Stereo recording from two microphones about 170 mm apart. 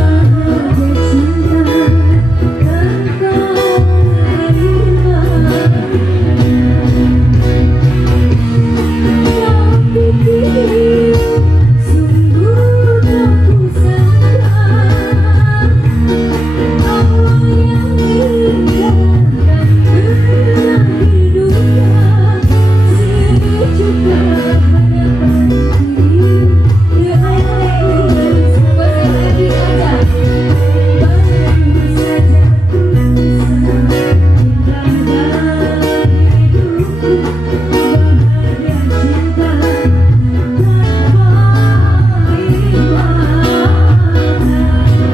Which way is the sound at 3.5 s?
25° left (ahead or behind).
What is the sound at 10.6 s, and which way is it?
Music, 25° left (ahead or behind).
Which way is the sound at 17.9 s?
25° left (ahead or behind).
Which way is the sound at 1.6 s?
35° left (ahead or behind).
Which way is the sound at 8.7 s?
25° left (ahead or behind).